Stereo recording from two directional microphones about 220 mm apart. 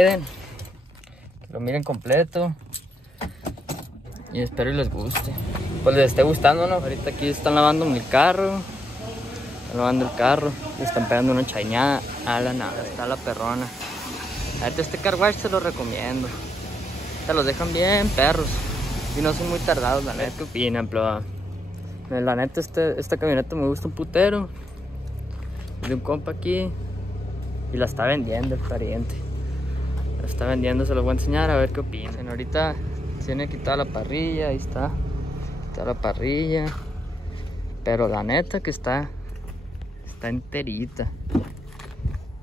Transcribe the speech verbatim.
Que lo miren completo. Y espero y les guste. Pues les esté gustando, ¿no? Ahorita aquí están lavando mi carro. Están lavando el carro. Y están pegando una chañada a la nave. Está la perrona. Ahorita este car wash se lo recomiendo. Se los dejan bien perros. Y no son muy tardados, la neta. ¿Qué opinan, ploa? La neta, este, esta camioneta me gusta un putero. De un compa aquí. Y la está vendiendo el pariente. La está vendiendo, se los voy a enseñar a ver qué opinan. Ahorita tiene quitada la parrilla, ahí está. Está la parrilla. Pero la neta que está, está enterita.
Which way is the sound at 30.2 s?
5° right (ahead or behind).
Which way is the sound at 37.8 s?
15° left (ahead or behind).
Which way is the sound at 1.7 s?
5° right (ahead or behind).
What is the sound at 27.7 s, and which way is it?
Speech, 10° right (ahead or behind).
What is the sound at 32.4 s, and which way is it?
Speech, 15° left (ahead or behind).